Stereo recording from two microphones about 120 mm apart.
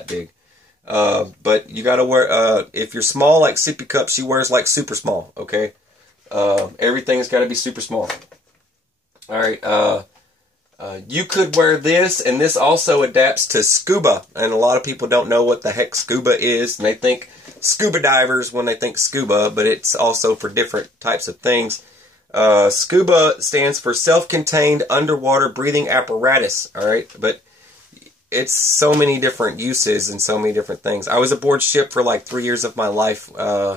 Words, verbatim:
big. Uh, but you gotta wear, uh, if you're small like Sippy Cup, she wears like super small, okay? Uh, everything's gotta be super small. Alright, uh, uh, you could wear this, and this also adapts to scuba, and a lot of people don't know what the heck scuba is, and they think scuba divers when they think scuba, but it's also for different types of things. Uh, scuba stands for self-contained underwater breathing apparatus, alright? But it's so many different uses and so many different things. I was aboard ship for like three years of my life uh,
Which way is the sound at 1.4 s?
20° right (ahead or behind).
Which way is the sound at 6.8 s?
20° right (ahead or behind).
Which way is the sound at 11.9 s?
15° right (ahead or behind).